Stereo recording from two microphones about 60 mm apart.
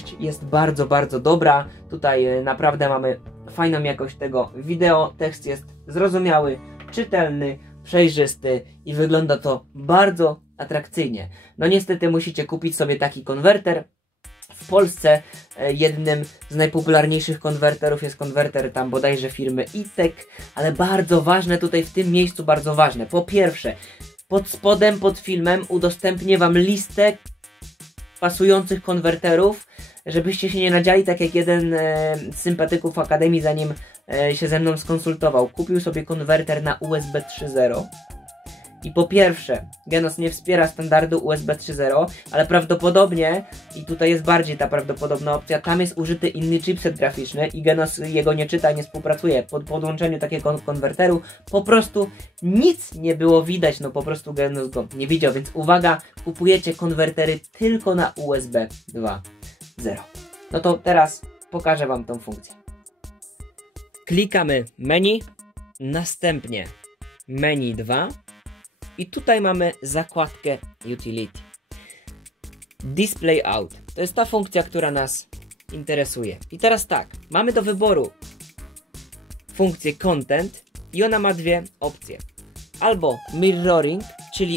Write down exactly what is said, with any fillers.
jest bardzo, bardzo dobra. Tutaj naprawdę mamy fajną jakość tego wideo. Tekst jest zrozumiały, czytelny, przejrzysty i wygląda to bardzo atrakcyjnie. No niestety musicie kupić sobie taki konwerter. W Polsce jednym z najpopularniejszych konwerterów jest konwerter tam bodajże firmy I T E C, ale bardzo ważne tutaj w tym miejscu, bardzo ważne. Po pierwsze, pod spodem, pod filmem udostępnię wam listę pasujących konwerterów, żebyście się nie nadziali, tak jak jeden e, z sympatyków Akademii, zanim e, się ze mną skonsultował, kupił sobie konwerter na U S B trzy zero. I po pierwsze, Genos nie wspiera standardu U S B trzy zero, ale prawdopodobnie, i tutaj jest bardziej ta prawdopodobna opcja, tam jest użyty inny chipset graficzny i Genos jego nie czyta, nie współpracuje. Po podłączeniu takiego konwerteru po prostu nic nie było widać, no po prostu Genos go nie widział, więc uwaga, kupujecie konwertery tylko na U S B dwa zero. No to teraz pokażę wam tą funkcję. Klikamy menu, następnie menu dwa. I tutaj mamy zakładkę Utility. Display Out. To jest ta funkcja, która nas interesuje. I teraz tak, mamy do wyboru funkcję Content i ona ma dwie opcje. Albo Mirroring, czyli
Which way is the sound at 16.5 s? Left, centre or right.
Left.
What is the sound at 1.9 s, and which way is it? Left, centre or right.
Speech, left.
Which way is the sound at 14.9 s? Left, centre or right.
Left.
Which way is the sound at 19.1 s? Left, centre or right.
Left.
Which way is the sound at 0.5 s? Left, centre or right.
Left.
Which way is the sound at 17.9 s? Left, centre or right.
Left.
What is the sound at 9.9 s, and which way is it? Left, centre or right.
Speech, left.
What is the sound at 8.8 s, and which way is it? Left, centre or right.
Speech, left.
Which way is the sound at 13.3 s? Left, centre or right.
Left.